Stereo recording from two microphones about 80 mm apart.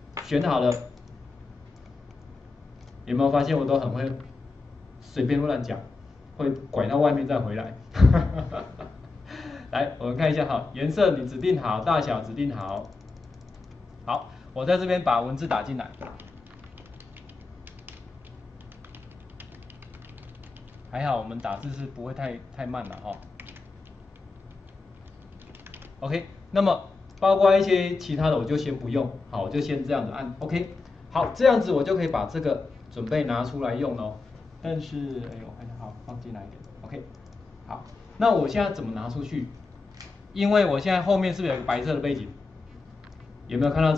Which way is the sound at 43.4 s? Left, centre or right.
Centre.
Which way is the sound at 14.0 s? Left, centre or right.
Centre.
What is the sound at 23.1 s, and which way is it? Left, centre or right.
Typing, right.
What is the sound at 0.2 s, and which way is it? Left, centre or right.
Speech, centre.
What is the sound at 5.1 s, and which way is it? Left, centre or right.
Speech, centre.